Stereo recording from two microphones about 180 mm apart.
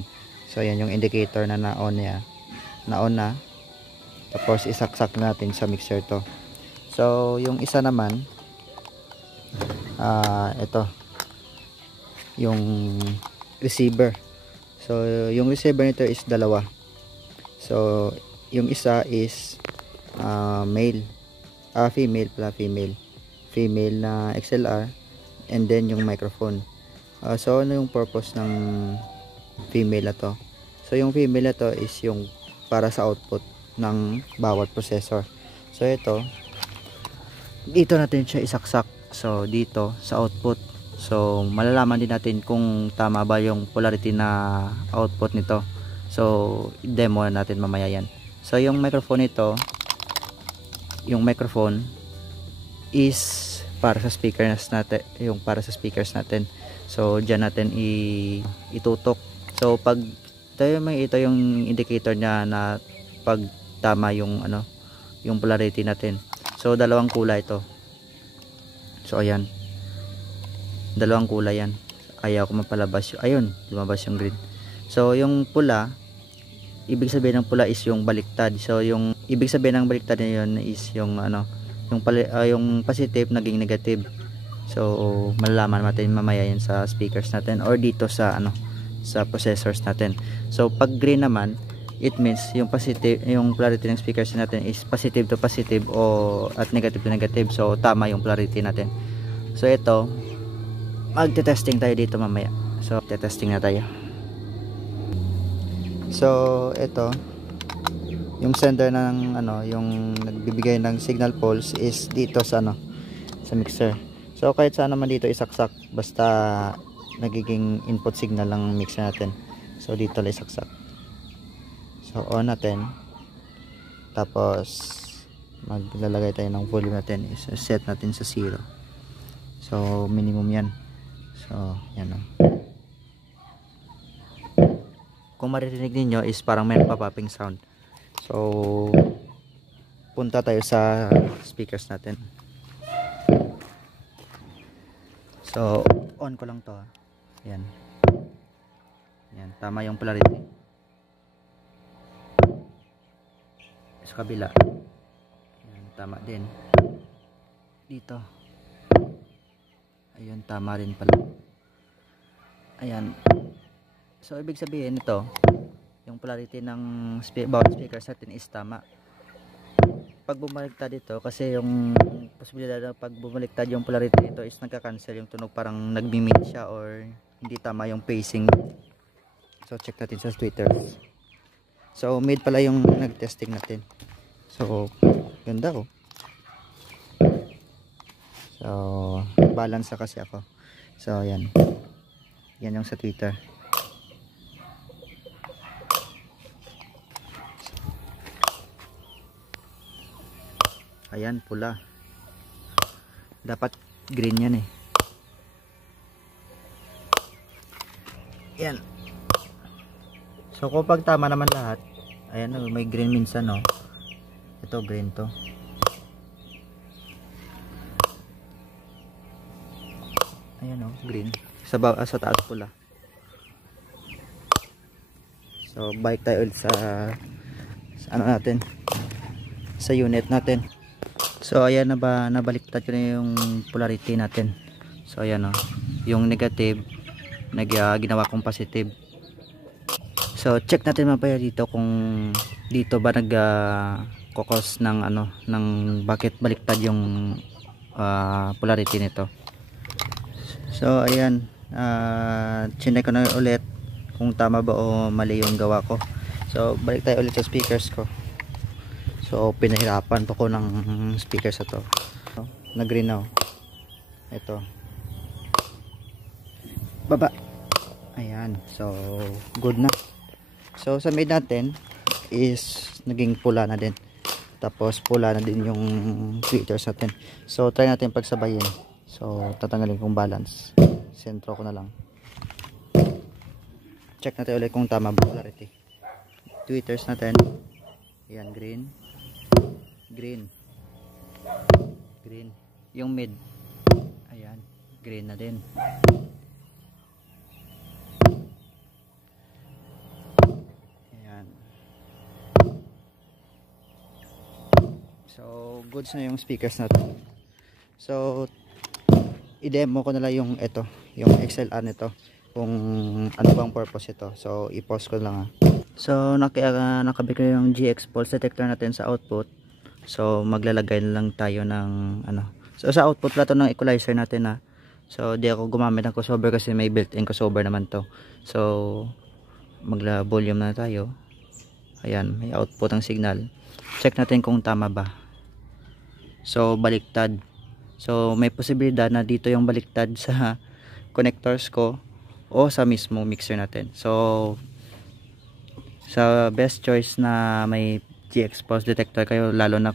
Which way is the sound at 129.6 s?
Centre (ahead or behind).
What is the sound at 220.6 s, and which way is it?
Speech, 5° left (ahead or behind).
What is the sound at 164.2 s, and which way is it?
Speech, 5° right (ahead or behind).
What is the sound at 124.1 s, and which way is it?
Speech, centre (ahead or behind).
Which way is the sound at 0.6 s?
5° left (ahead or behind).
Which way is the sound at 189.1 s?
Centre (ahead or behind).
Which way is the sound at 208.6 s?
10° left (ahead or behind).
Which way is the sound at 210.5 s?
10° left (ahead or behind).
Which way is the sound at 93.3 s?
5° left (ahead or behind).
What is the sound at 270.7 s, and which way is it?
Speech, centre (ahead or behind).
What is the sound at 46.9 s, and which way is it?
Speech, centre (ahead or behind).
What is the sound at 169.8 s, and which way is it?
Chop, centre (ahead or behind).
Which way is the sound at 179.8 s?
5° left (ahead or behind).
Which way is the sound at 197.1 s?
40° right (ahead or behind).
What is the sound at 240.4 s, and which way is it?
Speech, centre (ahead or behind).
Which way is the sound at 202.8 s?
5° right (ahead or behind).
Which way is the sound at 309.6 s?
Centre (ahead or behind).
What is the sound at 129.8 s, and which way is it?
Speech, 5° left (ahead or behind).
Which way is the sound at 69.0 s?
Centre (ahead or behind).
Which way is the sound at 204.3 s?
Centre (ahead or behind).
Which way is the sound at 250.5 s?
Centre (ahead or behind).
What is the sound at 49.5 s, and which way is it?
Typing, 45° right (ahead or behind).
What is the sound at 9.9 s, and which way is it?
Speech, 10° left (ahead or behind).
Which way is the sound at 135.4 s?
Centre (ahead or behind).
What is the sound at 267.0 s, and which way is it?
Speech, 5° left (ahead or behind).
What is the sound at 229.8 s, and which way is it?
Speech, centre (ahead or behind).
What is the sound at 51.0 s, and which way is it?
Speech, centre (ahead or behind).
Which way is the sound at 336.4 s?
Centre (ahead or behind).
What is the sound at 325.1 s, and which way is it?
Speech, centre (ahead or behind).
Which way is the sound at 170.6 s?
5° left (ahead or behind).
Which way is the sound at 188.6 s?
Centre (ahead or behind).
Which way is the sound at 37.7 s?
Centre (ahead or behind).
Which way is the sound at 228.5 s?
10° right (ahead or behind).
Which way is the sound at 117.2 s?
5° left (ahead or behind).